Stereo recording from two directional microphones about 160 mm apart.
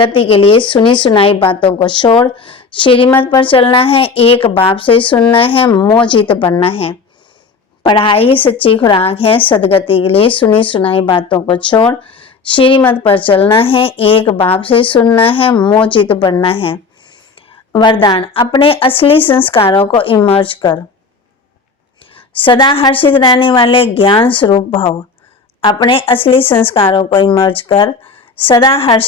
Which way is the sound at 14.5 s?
35° left (ahead or behind).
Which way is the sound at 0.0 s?
35° left (ahead or behind).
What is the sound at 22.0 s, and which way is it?
A woman's voice, 35° left (ahead or behind).